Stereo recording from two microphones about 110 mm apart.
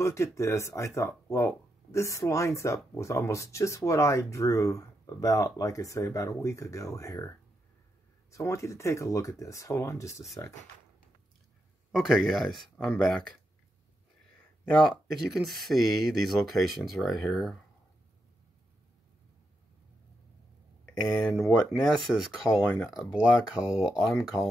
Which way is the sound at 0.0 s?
25° left (ahead or behind).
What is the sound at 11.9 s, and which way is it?
Speech, centre (ahead or behind).